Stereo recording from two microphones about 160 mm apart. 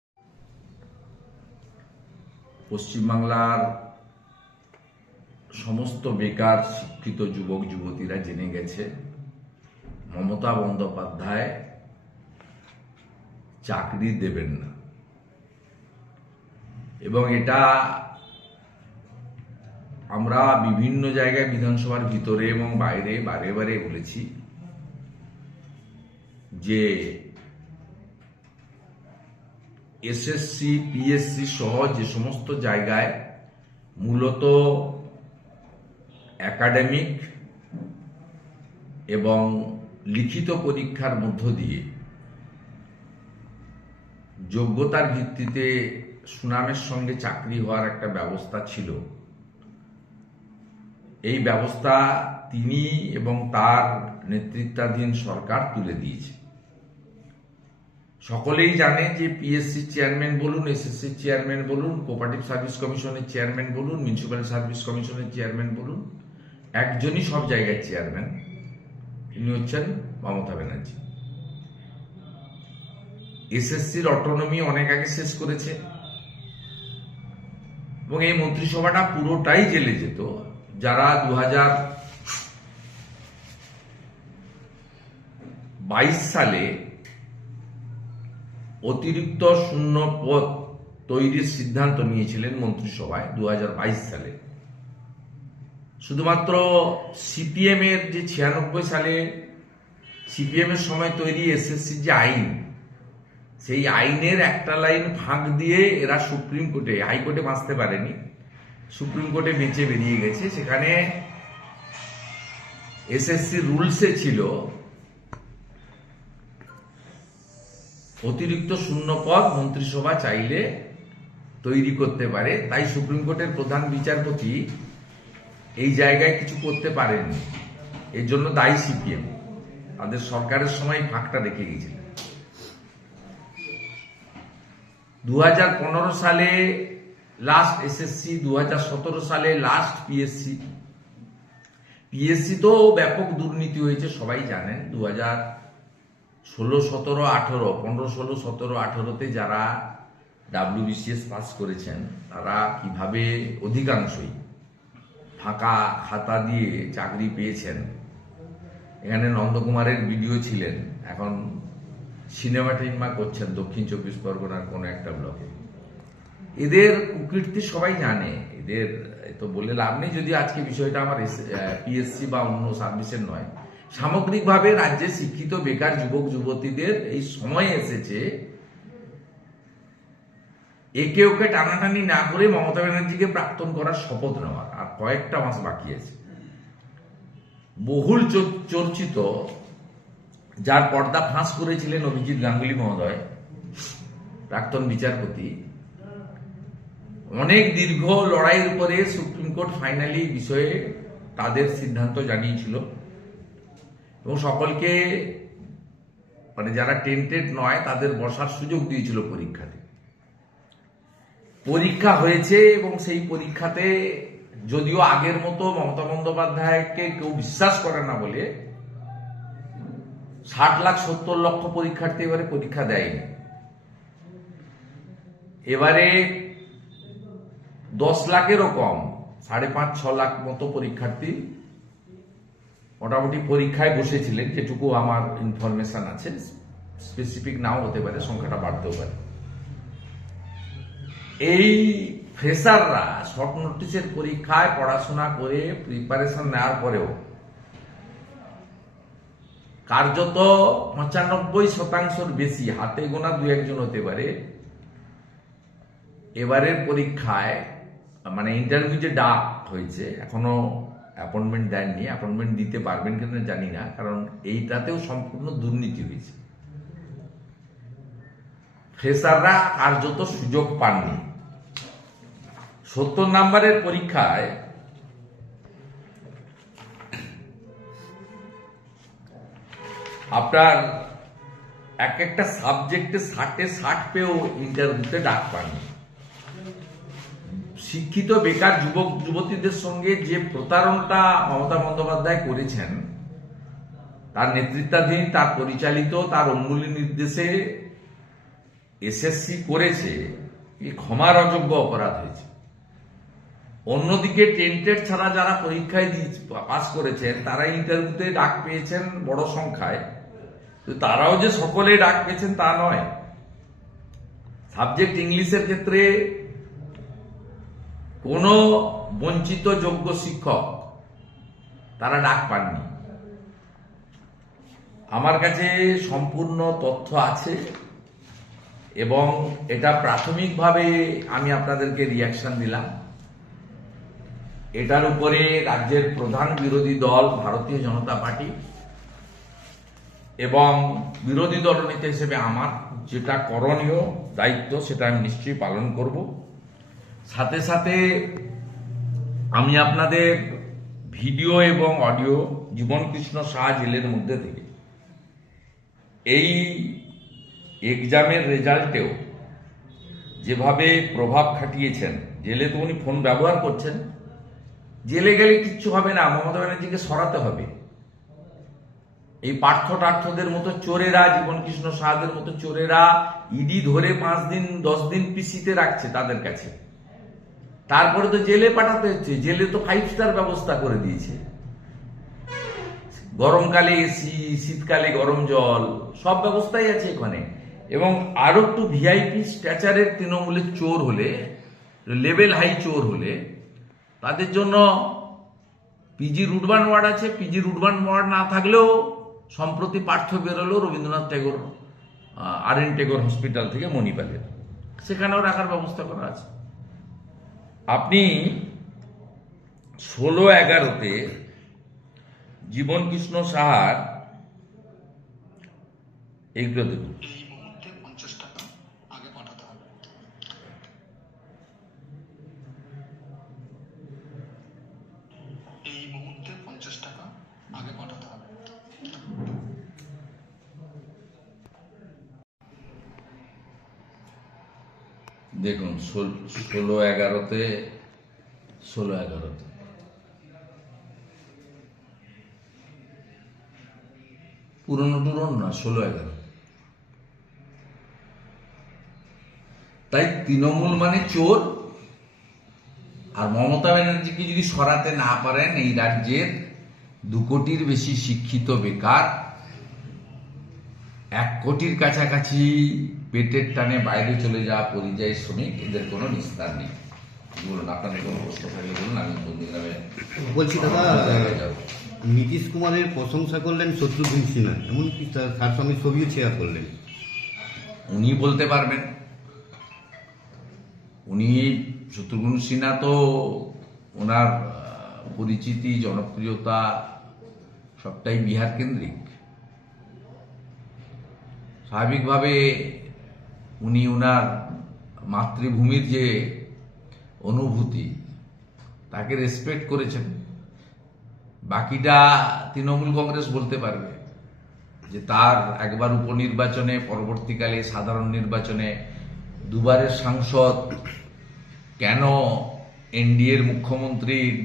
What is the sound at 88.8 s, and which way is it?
A man's voice, 10° right (ahead or behind).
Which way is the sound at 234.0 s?
15° right (ahead or behind).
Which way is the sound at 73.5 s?
10° right (ahead or behind).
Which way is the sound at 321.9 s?
15° right (ahead or behind).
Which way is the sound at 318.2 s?
10° right (ahead or behind).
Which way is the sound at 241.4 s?
10° right (ahead or behind).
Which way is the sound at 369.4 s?
15° right (ahead or behind).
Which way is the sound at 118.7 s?
10° right (ahead or behind).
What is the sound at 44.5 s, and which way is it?
A man's voice, 10° right (ahead or behind).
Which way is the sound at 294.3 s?
15° right (ahead or behind).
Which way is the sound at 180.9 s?
15° right (ahead or behind).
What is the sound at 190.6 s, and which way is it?
A man's voice, 15° right (ahead or behind).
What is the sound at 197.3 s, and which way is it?
A man's voice, 10° right (ahead or behind).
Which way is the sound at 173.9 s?
10° right (ahead or behind).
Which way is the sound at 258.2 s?
10° right (ahead or behind).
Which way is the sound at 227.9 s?
10° right (ahead or behind).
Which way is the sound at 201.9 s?
10° right (ahead or behind).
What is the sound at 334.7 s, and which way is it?
A man's voice, 10° right (ahead or behind).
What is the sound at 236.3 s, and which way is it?
A man's voice, 10° right (ahead or behind).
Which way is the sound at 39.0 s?
10° right (ahead or behind).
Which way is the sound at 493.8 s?
5° right (ahead or behind).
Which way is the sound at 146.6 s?
10° right (ahead or behind).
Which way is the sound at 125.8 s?
15° right (ahead or behind).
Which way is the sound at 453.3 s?
15° right (ahead or behind).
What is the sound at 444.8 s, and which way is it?
A man's voice, 5° right (ahead or behind).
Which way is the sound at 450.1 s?
10° right (ahead or behind).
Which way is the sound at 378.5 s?
10° right (ahead or behind).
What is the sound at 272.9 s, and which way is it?
A man's voice, 15° right (ahead or behind).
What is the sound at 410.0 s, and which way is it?
A man's voice, 10° right (ahead or behind).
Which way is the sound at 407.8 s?
10° right (ahead or behind).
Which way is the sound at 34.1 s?
10° right (ahead or behind).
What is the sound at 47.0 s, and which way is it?
A man's voice, 10° right (ahead or behind).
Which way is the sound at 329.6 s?
15° right (ahead or behind).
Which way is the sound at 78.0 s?
10° right (ahead or behind).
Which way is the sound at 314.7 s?
15° right (ahead or behind).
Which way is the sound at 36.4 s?
10° right (ahead or behind).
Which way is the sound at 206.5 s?
10° right (ahead or behind).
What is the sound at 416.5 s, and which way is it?
A man's voice, 15° right (ahead or behind).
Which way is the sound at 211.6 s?
15° right (ahead or behind).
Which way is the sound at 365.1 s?
15° right (ahead or behind).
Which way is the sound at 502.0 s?
10° right (ahead or behind).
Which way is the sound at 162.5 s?
10° right (ahead or behind).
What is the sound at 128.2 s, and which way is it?
A man's voice, 10° right (ahead or behind).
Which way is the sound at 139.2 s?
15° right (ahead or behind).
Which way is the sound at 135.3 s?
15° right (ahead or behind).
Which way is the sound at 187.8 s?
10° right (ahead or behind).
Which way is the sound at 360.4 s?
15° right (ahead or behind).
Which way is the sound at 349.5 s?
15° right (ahead or behind).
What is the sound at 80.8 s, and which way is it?
A man's voice, 10° right (ahead or behind).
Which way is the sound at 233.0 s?
10° right (ahead or behind).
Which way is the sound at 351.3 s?
10° right (ahead or behind).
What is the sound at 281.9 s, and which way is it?
A man's voice, 15° right (ahead or behind).